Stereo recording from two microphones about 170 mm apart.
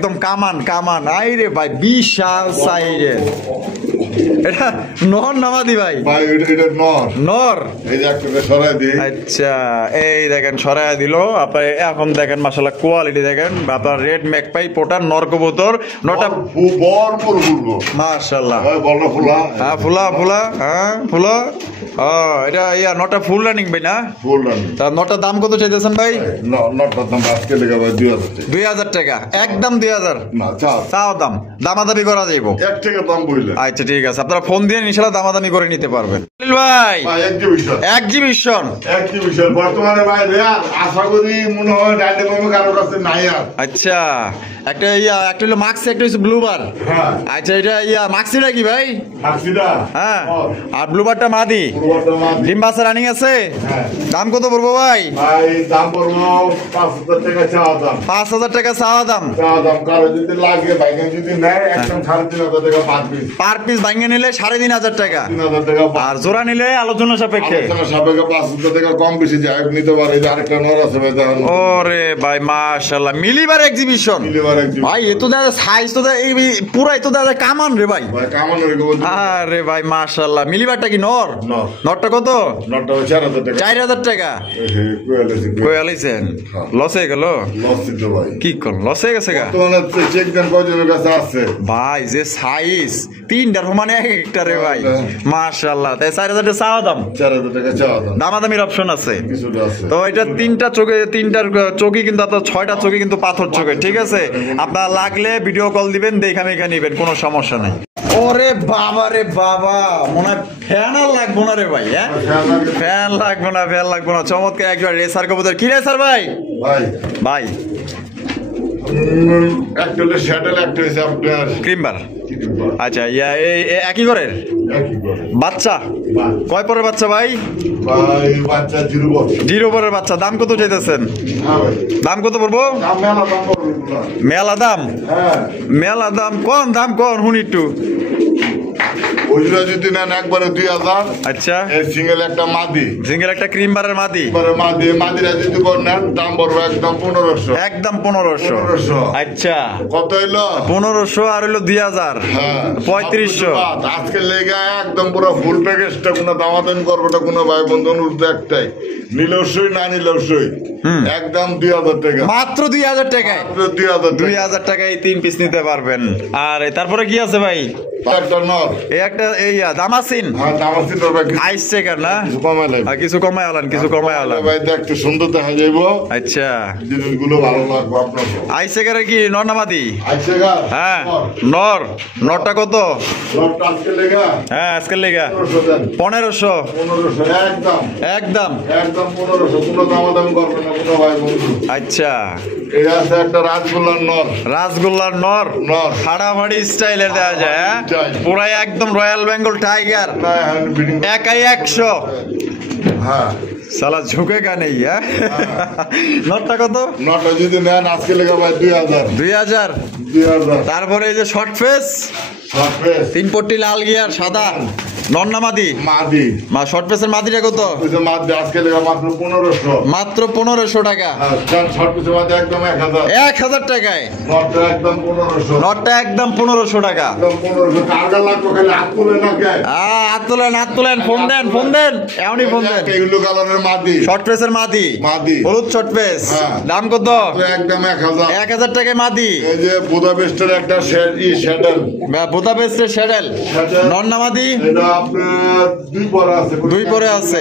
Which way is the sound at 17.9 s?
40° left (ahead or behind).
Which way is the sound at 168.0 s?
50° right (ahead or behind).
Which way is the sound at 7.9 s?
65° right (ahead or behind).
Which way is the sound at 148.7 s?
40° right (ahead or behind).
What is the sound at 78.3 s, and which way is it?
A man's voice, 75° right (ahead or behind).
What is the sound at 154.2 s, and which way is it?
A man's voice, 35° right (ahead or behind).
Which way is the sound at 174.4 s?
40° right (ahead or behind).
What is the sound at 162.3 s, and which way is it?
A man's voice, 25° left (ahead or behind).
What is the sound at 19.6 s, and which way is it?
A man's voice, 25° left (ahead or behind).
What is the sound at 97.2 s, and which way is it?
A man's voice, 85° right.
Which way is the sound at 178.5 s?
15° left (ahead or behind).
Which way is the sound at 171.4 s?
10° left (ahead or behind).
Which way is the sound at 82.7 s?
70° right (ahead or behind).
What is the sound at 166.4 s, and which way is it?
A man's voice, 5° right (ahead or behind).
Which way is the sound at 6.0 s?
75° right (ahead or behind).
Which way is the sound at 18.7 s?
65° right (ahead or behind).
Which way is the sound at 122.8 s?
10° left (ahead or behind).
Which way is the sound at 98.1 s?
15° left (ahead or behind).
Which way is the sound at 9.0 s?
20° left (ahead or behind).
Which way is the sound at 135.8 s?
15° left (ahead or behind).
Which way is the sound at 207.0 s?
70° right (ahead or behind).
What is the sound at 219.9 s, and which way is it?
A man's voice, 25° left (ahead or behind).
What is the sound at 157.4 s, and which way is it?
A man's voice, 35° right (ahead or behind).